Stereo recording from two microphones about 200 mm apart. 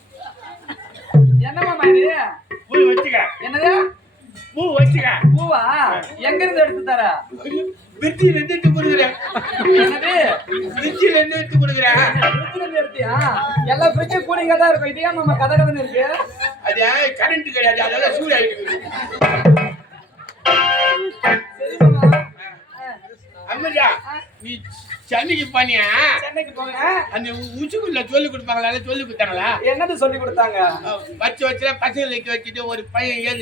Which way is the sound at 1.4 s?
Centre (ahead or behind).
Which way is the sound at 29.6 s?
10° left (ahead or behind).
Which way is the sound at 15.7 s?
60° right (ahead or behind).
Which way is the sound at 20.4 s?
Centre (ahead or behind).